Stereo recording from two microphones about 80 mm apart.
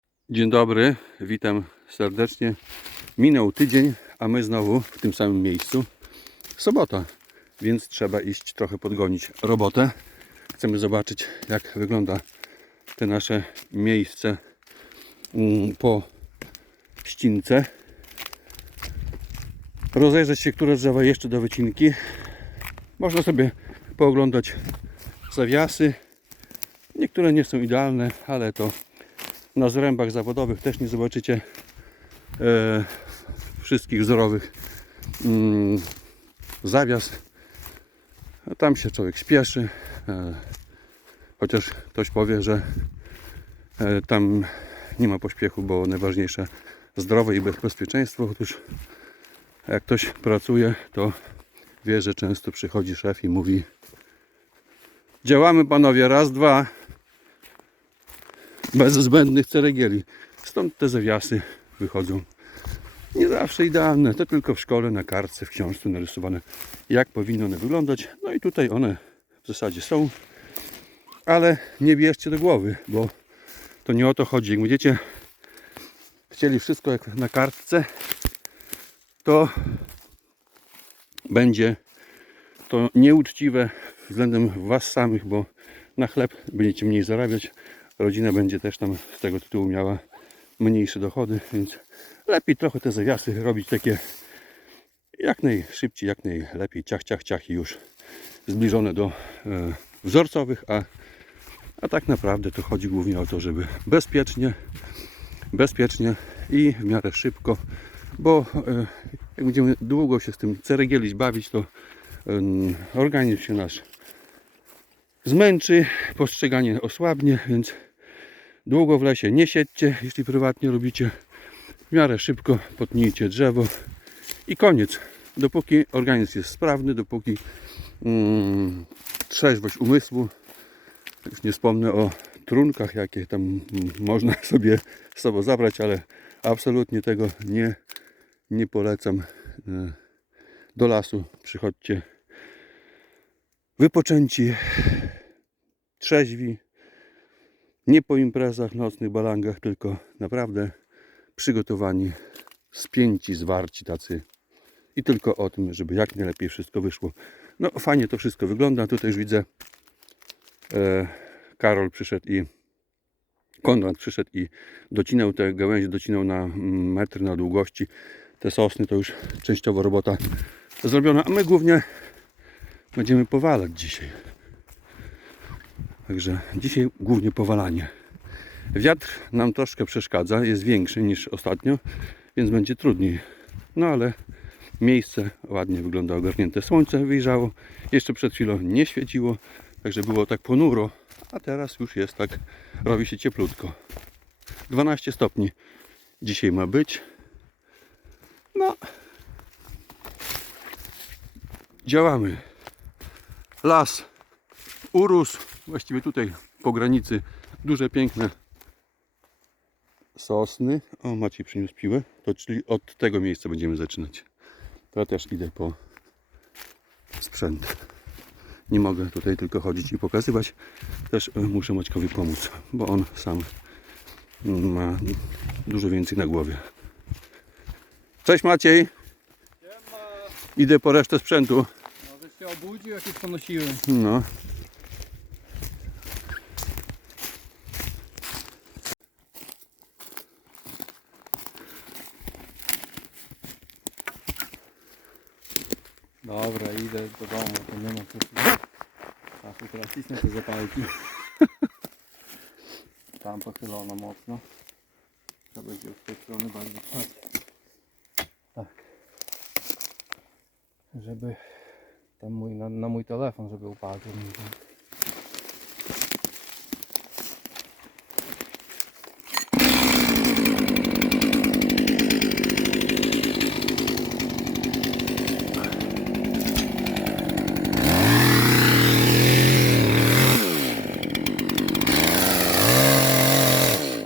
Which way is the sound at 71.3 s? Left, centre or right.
Right.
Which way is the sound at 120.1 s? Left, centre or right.
Right.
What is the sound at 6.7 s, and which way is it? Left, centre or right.
Speech, right.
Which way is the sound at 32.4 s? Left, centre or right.
Right.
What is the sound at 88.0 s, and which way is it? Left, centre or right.
Speech, right.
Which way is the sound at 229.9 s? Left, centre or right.
Right.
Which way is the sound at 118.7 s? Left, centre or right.
Right.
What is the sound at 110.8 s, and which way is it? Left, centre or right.
Speech, centre.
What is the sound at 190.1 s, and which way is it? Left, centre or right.
Speech, centre.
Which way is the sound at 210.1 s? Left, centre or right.
Right.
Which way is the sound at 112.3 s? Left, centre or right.
Right.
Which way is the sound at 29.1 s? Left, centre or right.
Centre.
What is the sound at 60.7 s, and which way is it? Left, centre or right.
Speech, right.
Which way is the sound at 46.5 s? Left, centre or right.
Right.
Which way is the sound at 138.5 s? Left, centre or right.
Right.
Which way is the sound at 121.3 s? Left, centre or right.
Right.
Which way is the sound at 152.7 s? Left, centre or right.
Right.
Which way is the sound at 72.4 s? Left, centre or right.
Right.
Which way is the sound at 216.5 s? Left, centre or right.
Centre.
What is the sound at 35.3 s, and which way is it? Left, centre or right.
Speech, right.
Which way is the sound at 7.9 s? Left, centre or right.
Right.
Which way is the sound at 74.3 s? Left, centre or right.
Centre.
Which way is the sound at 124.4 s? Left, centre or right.
Right.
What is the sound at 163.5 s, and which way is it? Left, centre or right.
Speech, right.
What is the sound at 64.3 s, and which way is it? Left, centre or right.
Speech, right.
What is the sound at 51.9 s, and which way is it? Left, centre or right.
Speech, right.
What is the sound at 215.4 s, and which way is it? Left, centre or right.
Speech, right.